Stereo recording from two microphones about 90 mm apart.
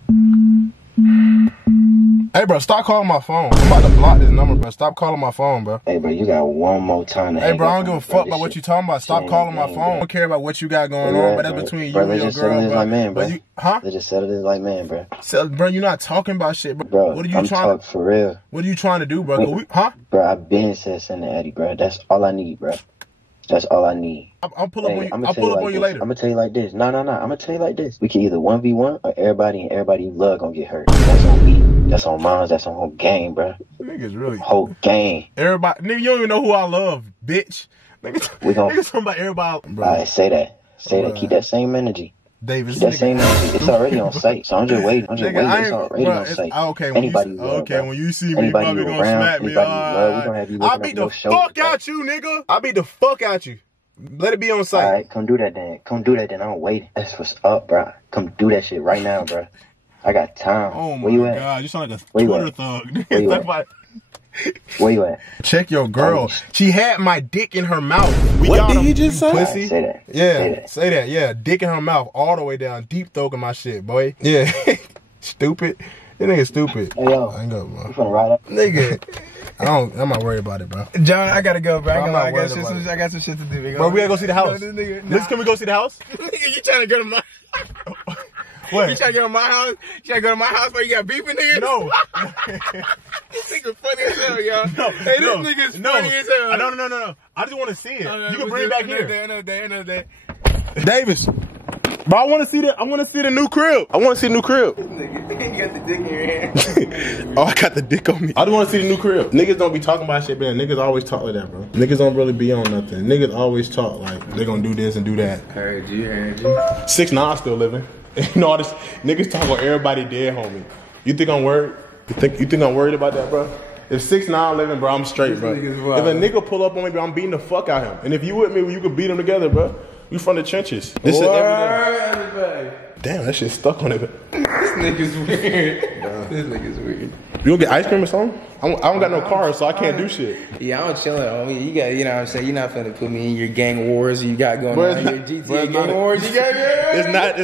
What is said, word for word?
Hey, bro, stop calling my phone. I'm about to block this number, bro. Stop calling my phone, bro. Hey, bro, you got one more time to Hey, bro, I don't give a fuck about what you talking about. Stop calling my phone. I don't care about what you got going on, but that's between you and your girl, bro. Like man, bro. You, huh? They just settled it like man, bro. So, bro, you're not talking about shit, bro. Bro, what are you I'm trying to for real? What are you trying to do, bro? We, huh? Bro, I've been said send to Eddie, bro. That's all I need, bro. That's all I need. I'll, I'll pull up hey, on you. I'll pull up like on you this. later. I'm gonna tell you like this. No, no, no. I'm gonna tell you like this. We can either one v one or everybody and everybody you love gonna get hurt. That's on me. That's on mine. That's on whole game, bro. Niggas really whole game. Everybody, nigga, you don't even know who I love, bitch. Niggas, we gonna, niggas talking about everybody. Bro. All right, say that. Say bro. that. Keep that same energy. Davis, that same energy. It's already on site, so I'm just waiting. I'm just nigga, waiting. It's already bro, on site. Okay, when anybody you, love, okay, bro. when you see me, anybody you probably gonna smack me. Uh, I'll beat the fuck out you, nigga. I'll beat the fuck out you. Let it be on site. All right, come do that then. Come do that then. I'm waiting. That's what's up, bro. Come do that shit right now, bro. I got time. Oh my Where you at? God, you sound like a Where Twitter thug. Where you, at? Where you at? Check your girl. Oh. She had my dick in her mouth. We what got did him, he just say? Pussy. Right, say that. Yeah, say that. say that. Yeah, dick in her mouth all the way down, deep throating my shit, boy. Yeah, stupid. This nigga stupid. Hey yo, I ain't go, bro. You finna ride up, nigga. I don't. I'm not worried about it, bro. John, I gotta go, bro. bro I, I, got shit, some, I got some shit to do. Bro, bro we gotta go see the house. No, nigga, nah. Listen, can we go see the house? Nigga, you trying to go to my? What? You trying to go to my house? You trying to go to my house where you got beef in there? No. This nigga funny as hell, y'all. No, hey, this no, nigga's no. funny as hell. No, no, no, no. I just want to see it. Oh, no, you can bring it back here. Day, another day, another day. Davis. But I want to see the. I want to see the new crib. I want to see the new crib. Nigga, you got the dick in your hand. Oh, I got the dick on me. I just want to see the new crib. Niggas don't be talking about shit, man. Niggas always talk like that, bro. Niggas don't really be on nothing. Niggas always talk like they gonna do this and do that. Heard you, heard you. six nine still living. You know all this niggas talk about everybody dead, homie. You think I'm worried? You think you think I'm worried about that, bro? If six nine living, bro, I'm straight, bro. If a nigga pull up on me, bro, I'm beating the fuck out of him. And if you with me, you could beat him together, bro. We from the trenches. This is everything. Damn, that shit stuck on it. This nigga's weird. Nah. This nigga's weird. You gonna get ice cream or something? I don't, I don't got no car, so I can't do shit. Yeah, I'm chilling, homie. You got, you know what I'm saying? You're not finna put me in your gang wars you got going bro, on. Your G T A gang wars you got going on. It's not.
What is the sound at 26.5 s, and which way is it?
Speech, 20° right (ahead or behind).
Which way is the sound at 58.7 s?
20° left (ahead or behind).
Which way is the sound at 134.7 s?
15° right (ahead or behind).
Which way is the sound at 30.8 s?
Centre (ahead or behind).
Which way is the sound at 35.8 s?
20° left (ahead or behind).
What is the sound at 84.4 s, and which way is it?
A man's voice, 20° right (ahead or behind).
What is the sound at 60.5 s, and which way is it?
Speech, 20° left (ahead or behind).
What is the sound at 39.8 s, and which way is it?
Speech, 20° right (ahead or behind).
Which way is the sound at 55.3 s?
35° right (ahead or behind).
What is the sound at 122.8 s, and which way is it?
A man's voice, 15° right (ahead or behind).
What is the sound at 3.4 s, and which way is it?
Speech, centre (ahead or behind).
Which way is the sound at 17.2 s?
20° left (ahead or behind).